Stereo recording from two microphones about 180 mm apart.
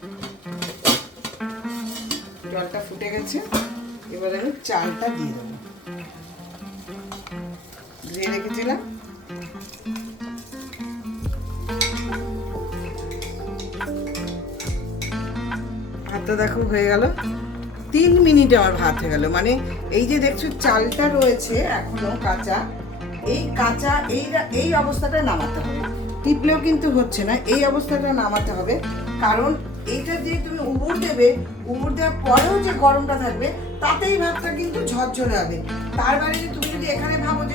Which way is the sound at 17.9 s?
90° left.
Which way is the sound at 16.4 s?
90° left.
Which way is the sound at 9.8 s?
Centre (ahead or behind).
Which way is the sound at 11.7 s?
Centre (ahead or behind).